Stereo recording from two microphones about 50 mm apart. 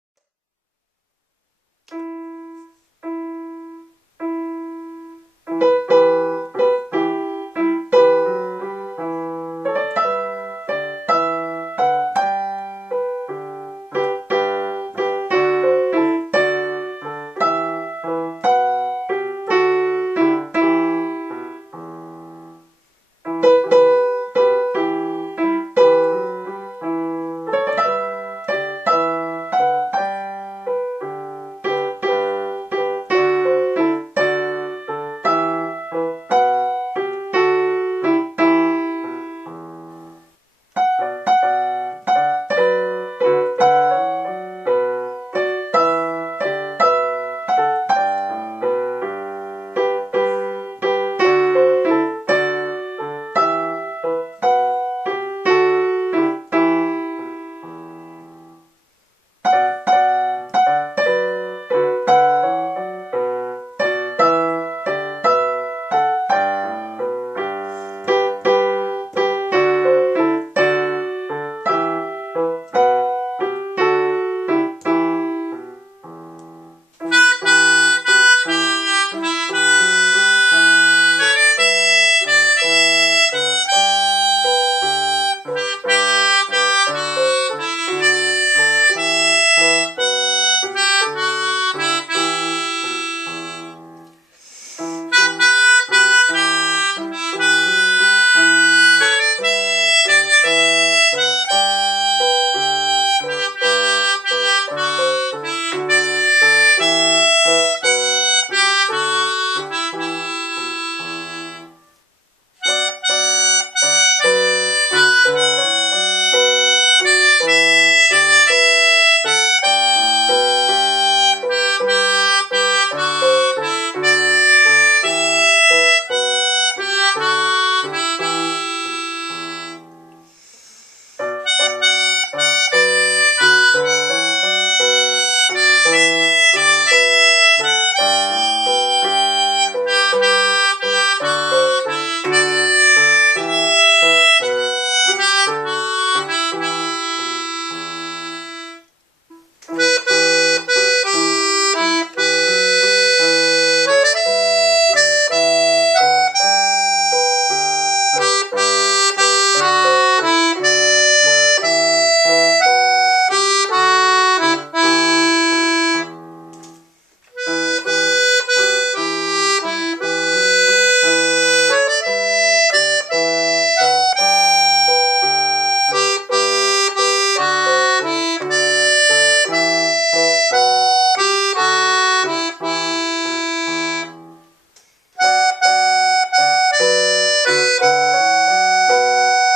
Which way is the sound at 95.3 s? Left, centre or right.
Centre.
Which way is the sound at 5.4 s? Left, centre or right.
Right.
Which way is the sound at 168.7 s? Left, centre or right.
Centre.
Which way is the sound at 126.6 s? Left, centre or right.
Centre.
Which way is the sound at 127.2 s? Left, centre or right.
Centre.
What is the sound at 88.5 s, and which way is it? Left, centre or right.
Harmonica, centre.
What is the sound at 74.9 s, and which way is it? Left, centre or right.
Keyboard, right.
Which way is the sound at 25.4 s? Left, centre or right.
Right.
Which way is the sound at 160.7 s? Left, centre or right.
Centre.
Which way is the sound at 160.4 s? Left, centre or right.
Centre.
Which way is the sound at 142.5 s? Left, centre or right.
Right.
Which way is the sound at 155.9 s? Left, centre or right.
Centre.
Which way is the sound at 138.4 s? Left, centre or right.
Centre.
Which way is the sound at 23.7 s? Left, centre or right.
Right.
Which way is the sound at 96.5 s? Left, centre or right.
Right.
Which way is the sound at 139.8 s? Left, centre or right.
Centre.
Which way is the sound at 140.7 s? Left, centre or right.
Centre.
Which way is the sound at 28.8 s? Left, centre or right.
Right.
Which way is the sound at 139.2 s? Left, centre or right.
Centre.